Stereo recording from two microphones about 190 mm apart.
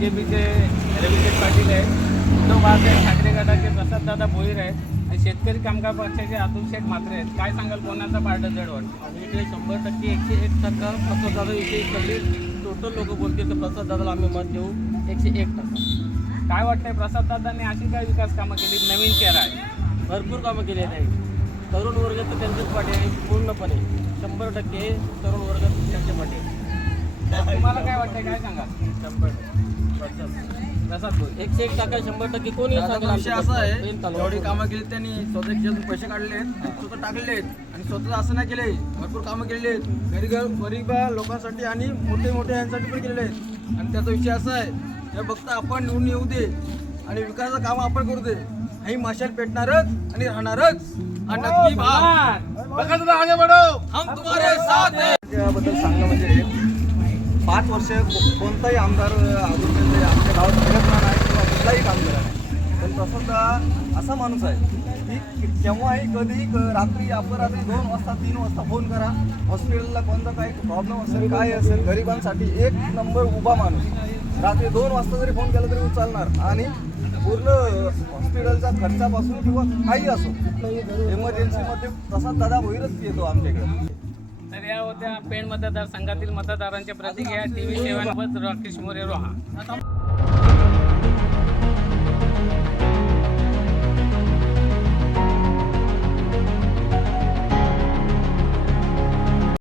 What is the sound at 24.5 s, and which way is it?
Speech, 5° right (ahead or behind).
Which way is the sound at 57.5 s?
Centre (ahead or behind).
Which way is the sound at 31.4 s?
30° right (ahead or behind).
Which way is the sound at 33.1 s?
Centre (ahead or behind).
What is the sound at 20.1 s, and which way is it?
Speech, 10° right (ahead or behind).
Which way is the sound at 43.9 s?
5° left (ahead or behind).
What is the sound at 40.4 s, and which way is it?
A man's voice, centre (ahead or behind).